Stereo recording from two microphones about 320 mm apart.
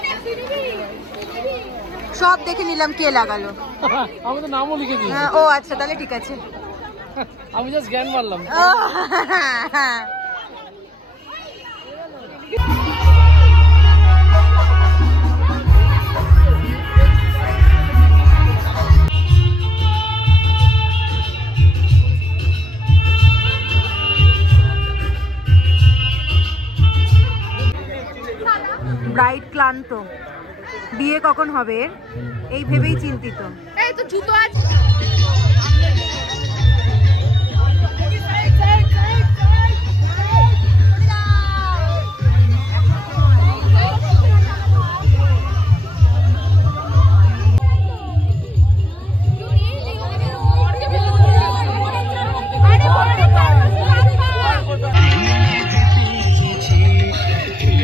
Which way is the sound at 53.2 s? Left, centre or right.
Centre.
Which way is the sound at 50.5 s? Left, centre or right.
Centre.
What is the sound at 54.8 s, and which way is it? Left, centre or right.
Music, centre.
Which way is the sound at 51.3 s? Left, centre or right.
Centre.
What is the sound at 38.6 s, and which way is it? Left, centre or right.
Vehicle, right.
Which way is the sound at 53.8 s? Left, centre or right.
Centre.